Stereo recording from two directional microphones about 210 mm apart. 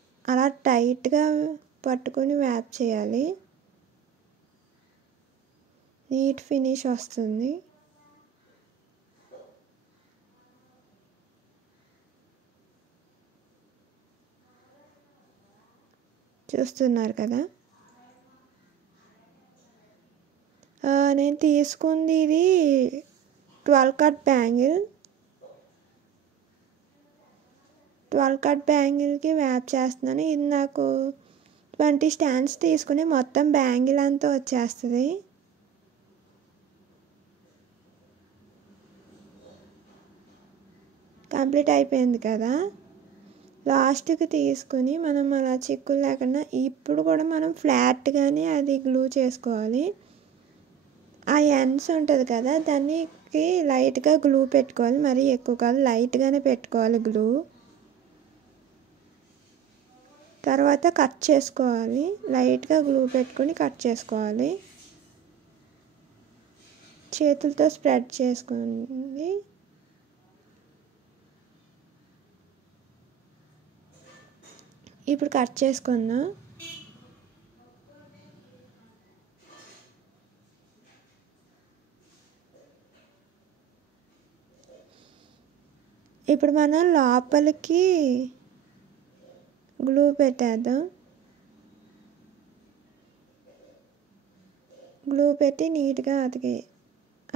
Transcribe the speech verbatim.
అలా టైట్గా పట్టుకొని వ్యాప్ చేయాలి. నీట్ ఫినిష్ వస్తుంది. చూస్తున్నారు కదా. నేను తీసుకుంది ఇది twelve cut bangle. Twelve cut బ్యాంగిల్కి వ్యాప్ చేస్తున్నాను. ఇది నాకు ట్వంటీ స్టాండ్స్ తీసుకుని మొత్తం బ్యాంగిల్ అంతా వచ్చేస్తుంది. కంప్లీట్ అయిపోయింది కదా. లాస్ట్కి తీసుకుని మనం అలా చిక్కులు లేకుండా ఇప్పుడు కూడా మనం ఫ్లాట్గానే అది గ్లూ చేసుకోవాలి. ఆ ఎండ్స్ ఉంటుంది కదా దానికి లైట్గా గ్లూ పెట్టుకోవాలి. మరి ఎక్కువ కాదు, లైట్గానే పెట్టుకోవాలి గ్లూ. తర్వాత కట్ చేసుకోవాలి. లైట్గా గ్లూ పెట్టుకొని కట్ చేసుకోవాలి. చేతులతో స్ప్రెడ్ చేసుకోండి. ఇప్పుడు కట్ చేసుకుందాం. ఇప్పుడు మనం లోపలికి గ్లూ పెట్టేద్దాం. గ్లూ పెట్టి నీట్గా అతికి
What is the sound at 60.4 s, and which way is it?
Speech, 35° right (ahead or behind).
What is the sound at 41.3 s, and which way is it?
Speech, 35° right (ahead or behind).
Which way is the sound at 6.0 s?
35° right (ahead or behind).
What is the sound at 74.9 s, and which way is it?
Speech, 35° right (ahead or behind).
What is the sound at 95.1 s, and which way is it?
Speech, 30° right (ahead or behind).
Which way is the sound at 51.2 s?
35° right (ahead or behind).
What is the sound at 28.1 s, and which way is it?
Speech, 35° right (ahead or behind).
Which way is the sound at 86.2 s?
35° right (ahead or behind).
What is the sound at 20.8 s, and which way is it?
Speech, 35° right (ahead or behind).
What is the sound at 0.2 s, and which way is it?
Speech, 35° right (ahead or behind).